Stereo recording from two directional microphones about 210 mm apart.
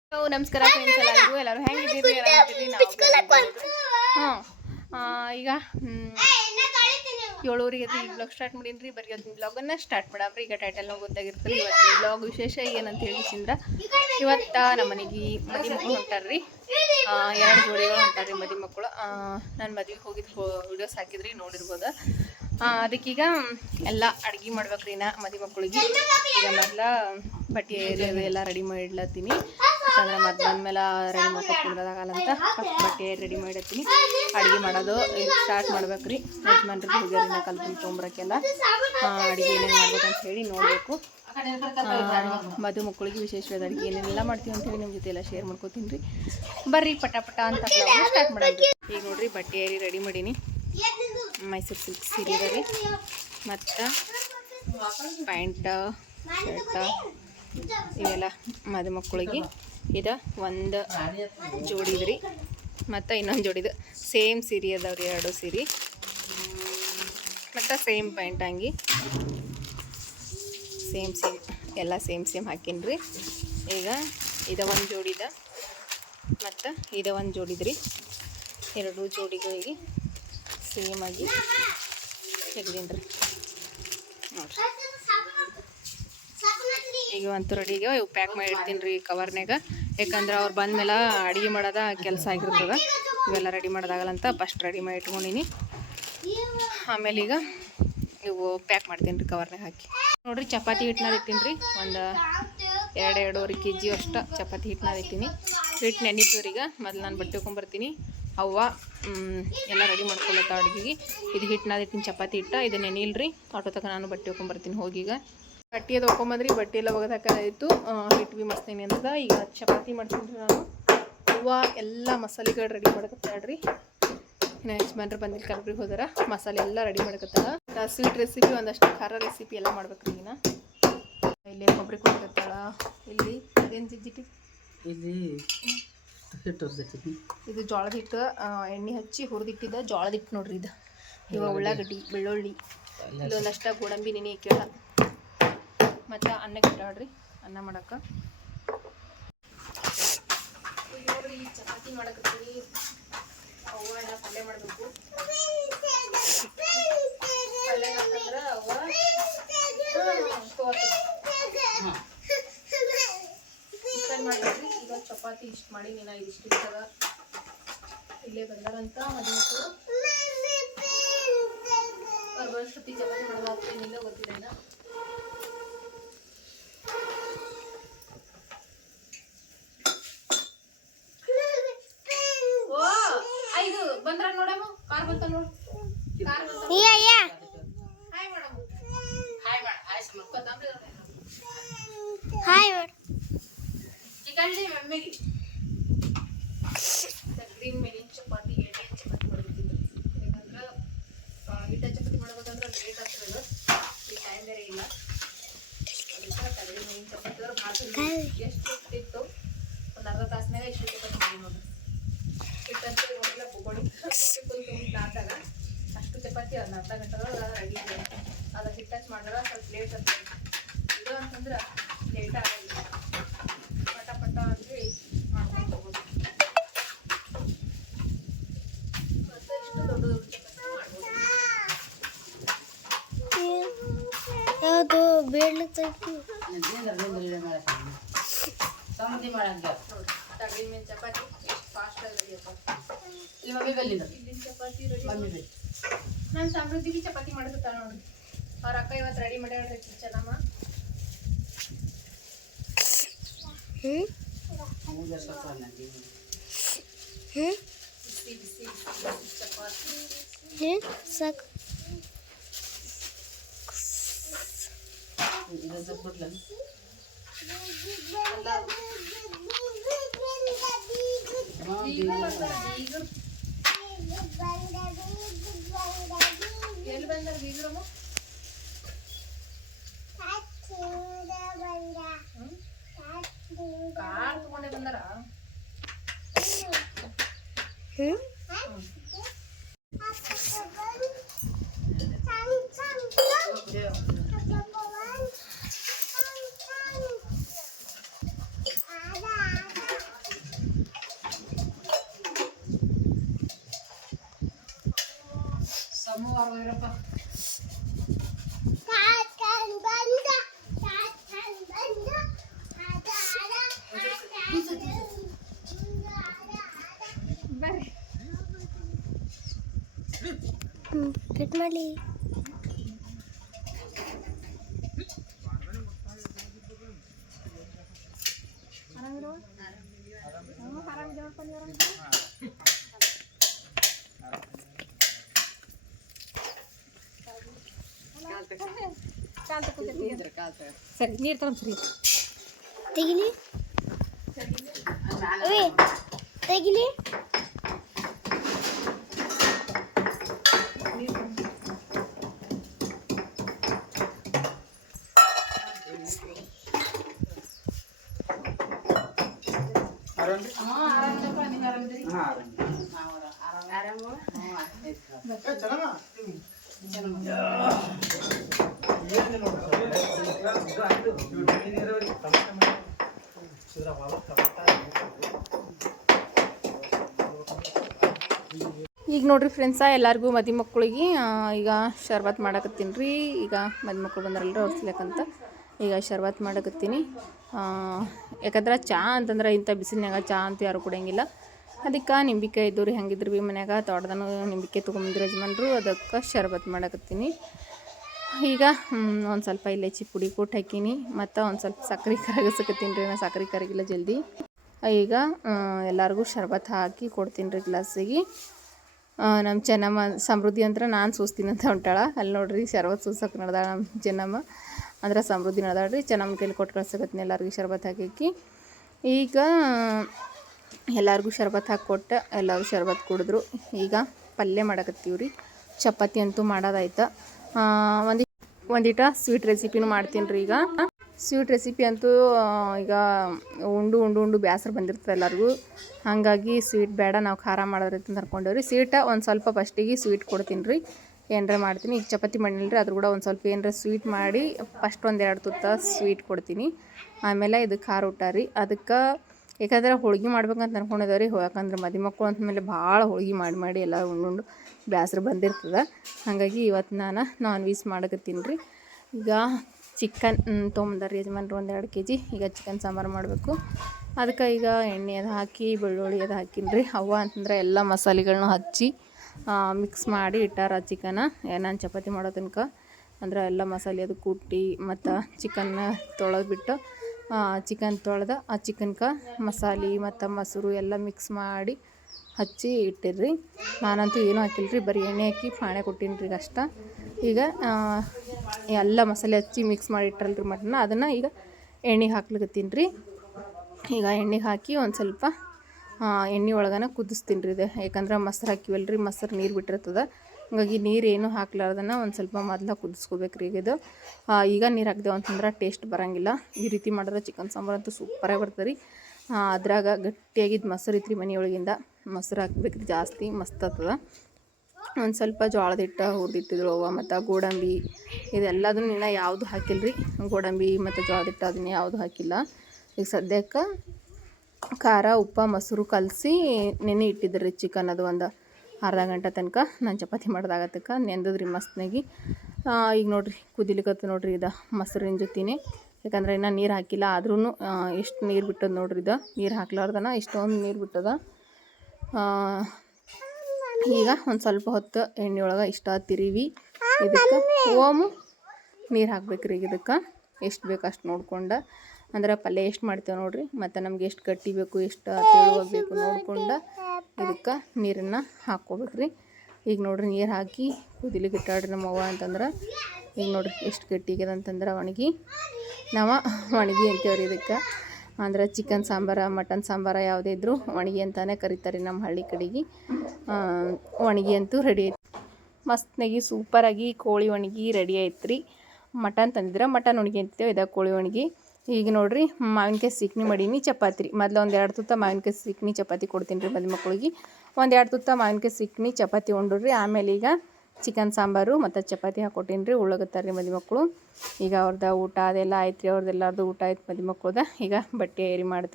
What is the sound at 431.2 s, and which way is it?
A woman's voice, 15° right (ahead or behind).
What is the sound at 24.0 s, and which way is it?
A child's voice, centre (ahead or behind).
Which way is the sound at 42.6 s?
Centre (ahead or behind).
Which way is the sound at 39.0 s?
Centre (ahead or behind).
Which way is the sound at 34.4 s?
Centre (ahead or behind).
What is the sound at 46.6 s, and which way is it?
A child's voice, centre (ahead or behind).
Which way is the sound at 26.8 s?
5° right (ahead or behind).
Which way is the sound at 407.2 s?
10° right (ahead or behind).